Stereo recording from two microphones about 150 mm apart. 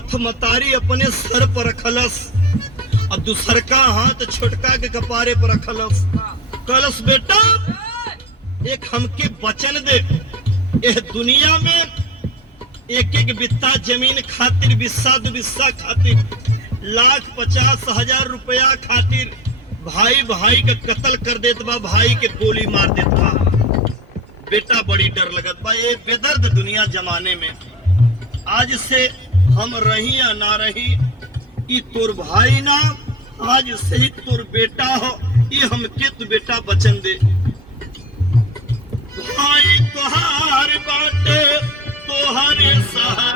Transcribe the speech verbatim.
मतारी अपने सर पर रखलस और दूसरका हाथ छोटका के कपारे पर रखलस। कलस बेटा एक हमके वचन दे, यह दुनिया में एक एक बित्ता जमीन खातिर, बिस्सा दो बिस्सा खातिर, लाख पचास हजार रुपया खातिर भाई भाई का कत्ल कर देत बा, भाई के गोली मार देत बा। बेटा बड़ी डर लगत बा, ये बेदर्द दुनिया जमाने में आज से हम रही या ना रही, ई तोर भाई ना, आज से ही तोर बेटा हो, ये हमके तू बेटा वचन दे। भाई तोहार बाटे तोहरे सहारे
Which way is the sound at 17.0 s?
55° left (ahead or behind).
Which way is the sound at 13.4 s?
35° left (ahead or behind).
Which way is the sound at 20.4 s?
50° left (ahead or behind).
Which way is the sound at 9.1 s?
35° left (ahead or behind).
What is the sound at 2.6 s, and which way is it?
Speech, 35° left (ahead or behind).